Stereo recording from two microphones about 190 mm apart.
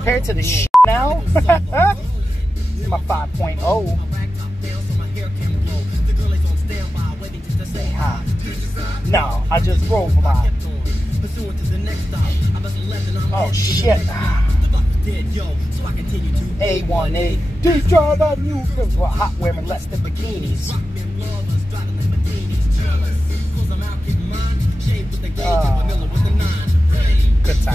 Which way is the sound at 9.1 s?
15° left (ahead or behind).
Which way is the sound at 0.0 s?
15° left (ahead or behind).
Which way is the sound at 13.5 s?
20° left (ahead or behind).